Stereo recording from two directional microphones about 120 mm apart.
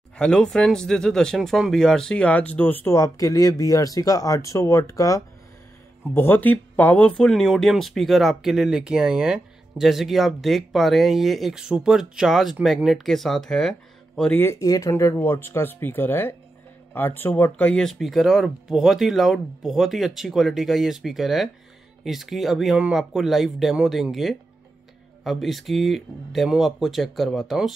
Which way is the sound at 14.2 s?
15° left (ahead or behind).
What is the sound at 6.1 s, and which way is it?
Speech, 15° left (ahead or behind).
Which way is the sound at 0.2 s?
5° left (ahead or behind).